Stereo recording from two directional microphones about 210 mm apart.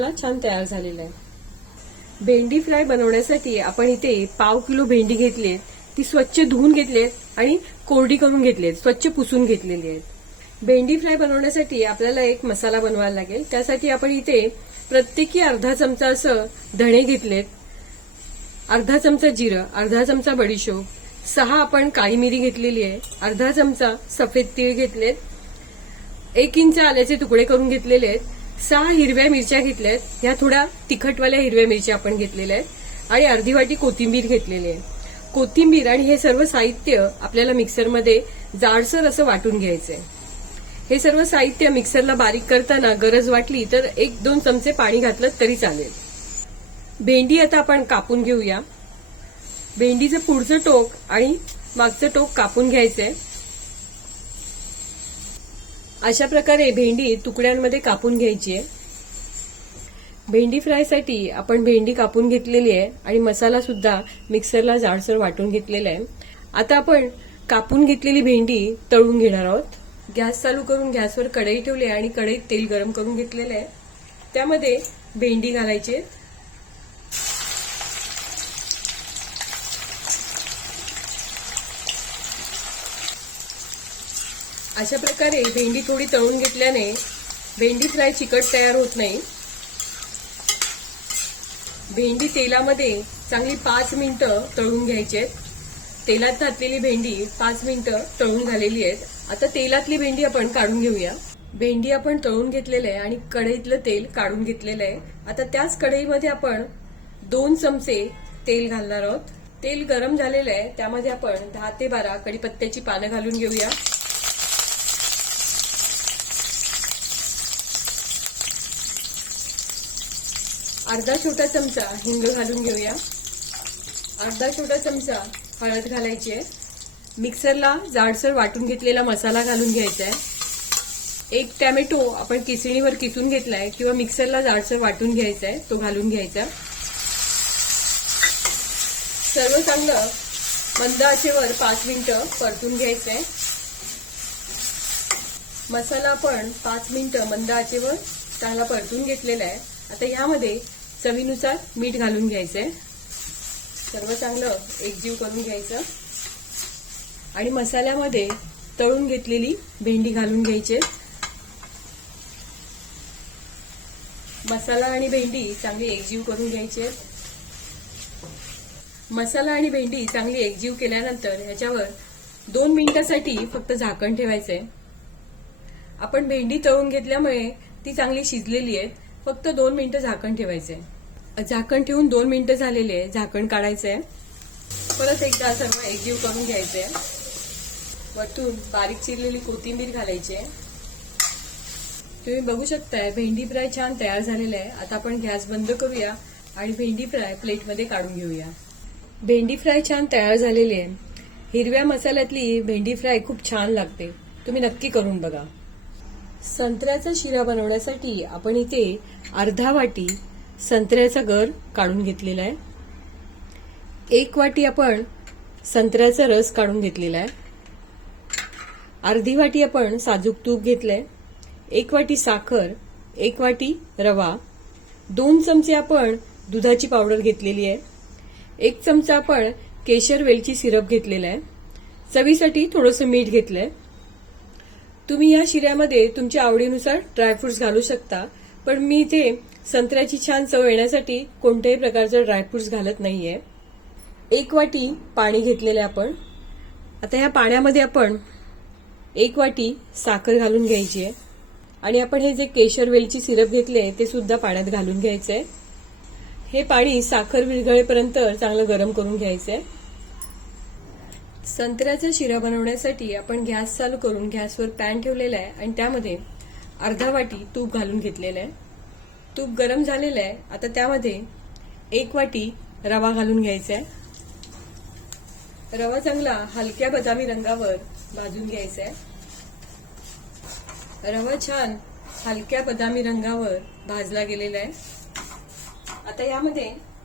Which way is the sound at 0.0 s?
25° right (ahead or behind).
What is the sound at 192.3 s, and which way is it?
A woman's voice, 45° left (ahead or behind).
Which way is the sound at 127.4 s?
50° left (ahead or behind).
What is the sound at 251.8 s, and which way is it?
A woman's voice, 25° right (ahead or behind).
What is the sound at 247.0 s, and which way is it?
Speech, 45° right (ahead or behind).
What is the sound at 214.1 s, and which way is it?
A woman's voice, 40° right (ahead or behind).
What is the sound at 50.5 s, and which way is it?
Speech, 55° right (ahead or behind).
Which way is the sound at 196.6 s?
45° left (ahead or behind).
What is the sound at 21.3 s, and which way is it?
A woman's voice, 50° right (ahead or behind).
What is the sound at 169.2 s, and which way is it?
A woman's voice, 55° left (ahead or behind).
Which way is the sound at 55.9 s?
40° right (ahead or behind).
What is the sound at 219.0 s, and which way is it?
A woman's voice, 35° right (ahead or behind).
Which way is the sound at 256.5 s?
30° right (ahead or behind).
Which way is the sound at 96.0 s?
50° left (ahead or behind).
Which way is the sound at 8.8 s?
55° right (ahead or behind).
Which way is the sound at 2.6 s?
55° right (ahead or behind).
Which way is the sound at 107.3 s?
55° left (ahead or behind).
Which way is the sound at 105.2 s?
55° left (ahead or behind).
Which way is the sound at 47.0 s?
50° right (ahead or behind).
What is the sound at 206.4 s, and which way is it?
A woman's voice, 20° right (ahead or behind).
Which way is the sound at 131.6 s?
50° left (ahead or behind).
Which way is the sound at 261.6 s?
40° left (ahead or behind).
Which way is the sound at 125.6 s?
55° left (ahead or behind).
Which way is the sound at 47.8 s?
55° right (ahead or behind).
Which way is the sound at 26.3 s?
50° right (ahead or behind).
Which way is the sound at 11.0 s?
55° right (ahead or behind).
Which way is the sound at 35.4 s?
45° right (ahead or behind).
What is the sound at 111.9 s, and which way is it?
A woman's voice, 55° left (ahead or behind).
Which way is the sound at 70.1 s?
45° left (ahead or behind).